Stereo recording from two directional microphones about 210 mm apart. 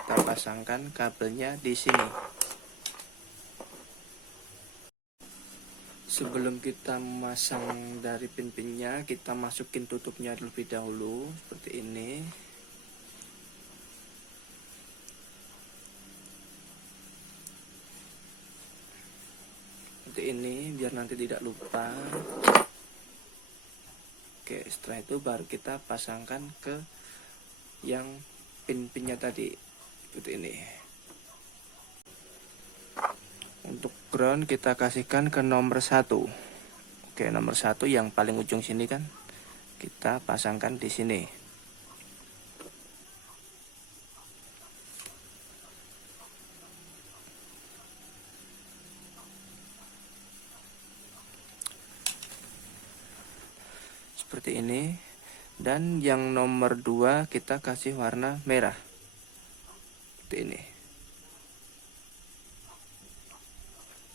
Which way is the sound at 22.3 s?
5° left (ahead or behind).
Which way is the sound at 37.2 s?
55° right (ahead or behind).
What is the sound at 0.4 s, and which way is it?
Speech, 50° right (ahead or behind).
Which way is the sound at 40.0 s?
55° right (ahead or behind).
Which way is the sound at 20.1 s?
50° right (ahead or behind).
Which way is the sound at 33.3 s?
50° right (ahead or behind).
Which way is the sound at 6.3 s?
50° right (ahead or behind).